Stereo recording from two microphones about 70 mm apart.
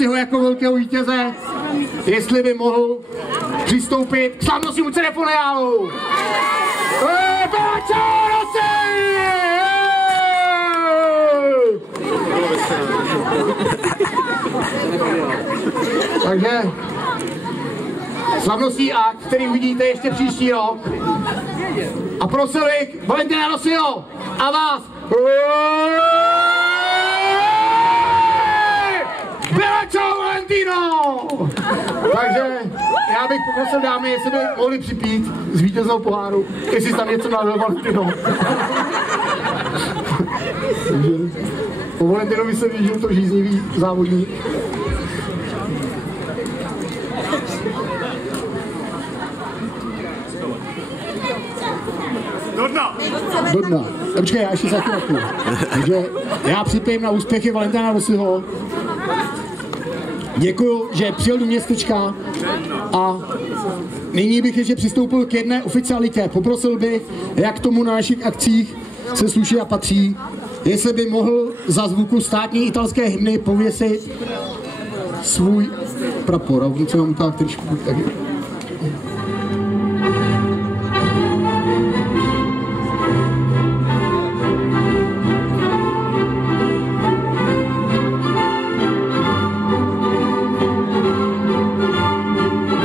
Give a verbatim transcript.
jako velkého vítěze, jestli by mohl přistoupit k slavnostnímu ceremoniálu. Takže slavnostní akt, který uvidíte ještě příští rok. A prosil bych Valentina Rossiho a vás. Byla čau, Valentino! Takže já bych poprosil dámy, jestli by mohli připít z vítězného poháru, jestli tam něco nalil Valentino. Po Valentinovi se ví, že je to žíznivý závodník. Do dna! Do dna. Počkej, já ještě za chvilku. Takže já připijím na úspěchy Valentina Rossiho. Děkuju, že přijel do městečka a nyní bych ještě přistoupil k jedné oficialitě. Poprosil bych, jak tomu na našich akcích se sluší a patří, jestli by mohl za zvuku státní italské hymny pověsit svůj prapor. A vůbec mám tak trošku taky.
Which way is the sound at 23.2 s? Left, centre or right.
Centre.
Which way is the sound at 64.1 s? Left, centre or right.
Centre.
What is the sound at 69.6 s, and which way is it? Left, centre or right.
A man's voice, centre.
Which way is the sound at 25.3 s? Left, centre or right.
Left.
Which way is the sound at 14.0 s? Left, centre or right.
Left.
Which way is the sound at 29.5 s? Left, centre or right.
Centre.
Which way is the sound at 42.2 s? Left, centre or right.
Centre.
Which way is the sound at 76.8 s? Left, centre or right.
Centre.